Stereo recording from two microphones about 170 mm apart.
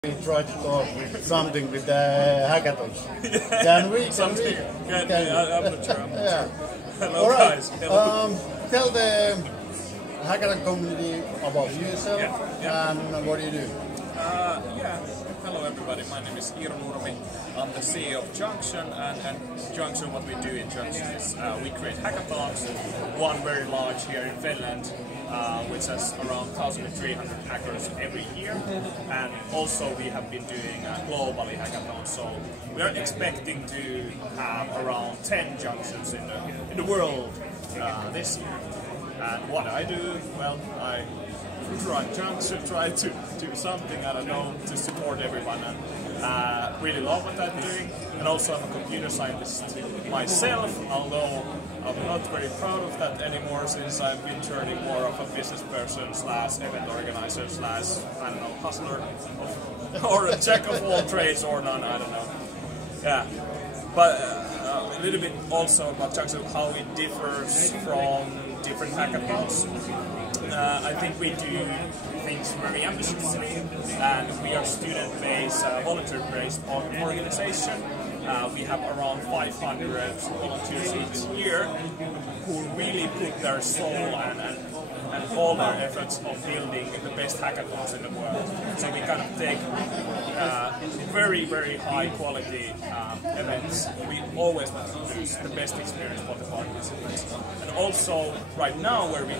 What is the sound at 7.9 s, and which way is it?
A man's voice, 10° left (ahead or behind).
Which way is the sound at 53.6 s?
20° right (ahead or behind).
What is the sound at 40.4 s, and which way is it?
Speech, 15° right (ahead or behind).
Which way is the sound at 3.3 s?
15° right (ahead or behind).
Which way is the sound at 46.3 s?
15° right (ahead or behind).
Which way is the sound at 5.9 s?
10° left (ahead or behind).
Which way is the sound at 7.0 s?
15° right (ahead or behind).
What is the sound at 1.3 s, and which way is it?
A man's voice, 5° left (ahead or behind).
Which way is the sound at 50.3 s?
20° right (ahead or behind).